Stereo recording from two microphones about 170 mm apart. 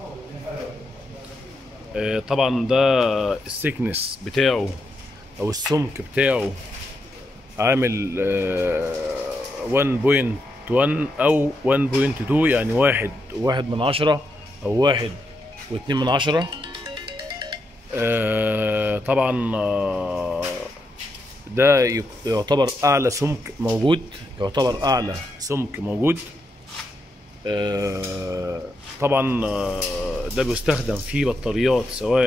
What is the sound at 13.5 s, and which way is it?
Speech, 25° right (ahead or behind).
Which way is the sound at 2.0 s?
5° right (ahead or behind).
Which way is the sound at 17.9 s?
15° right (ahead or behind).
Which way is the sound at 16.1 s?
25° right (ahead or behind).